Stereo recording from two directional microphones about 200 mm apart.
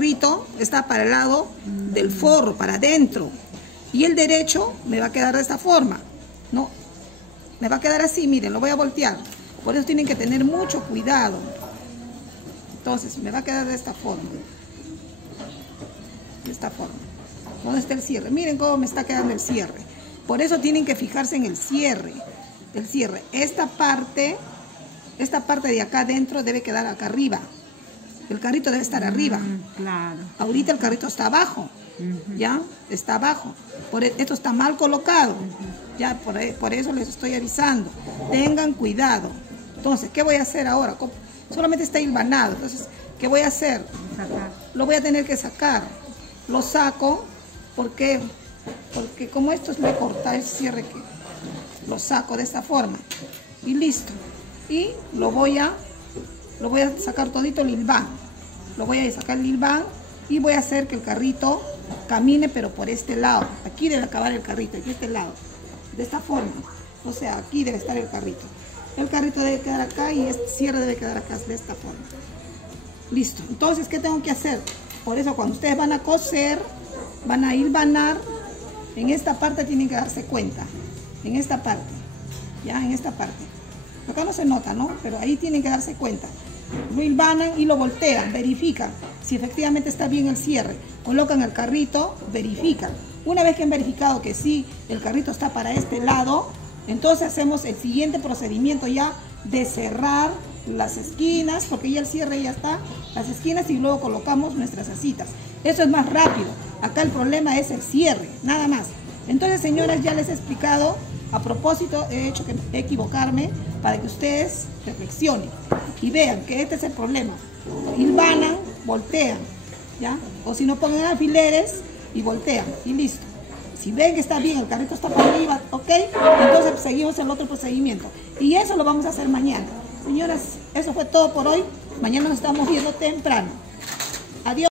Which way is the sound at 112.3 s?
35° left (ahead or behind).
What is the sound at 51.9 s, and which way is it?
A woman's voice, 45° left (ahead or behind).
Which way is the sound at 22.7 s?
45° left (ahead or behind).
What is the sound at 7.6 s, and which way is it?
Speech, 50° left (ahead or behind).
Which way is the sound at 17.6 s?
45° left (ahead or behind).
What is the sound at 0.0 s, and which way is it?
A woman's voice, 55° left (ahead or behind).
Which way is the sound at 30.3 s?
45° left (ahead or behind).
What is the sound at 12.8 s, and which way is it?
Speech, 45° left (ahead or behind).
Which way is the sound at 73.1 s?
40° left (ahead or behind).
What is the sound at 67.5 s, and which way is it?
A woman's voice, 40° left (ahead or behind).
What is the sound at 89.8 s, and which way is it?
A woman's voice, 40° left (ahead or behind).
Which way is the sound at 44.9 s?
45° left (ahead or behind).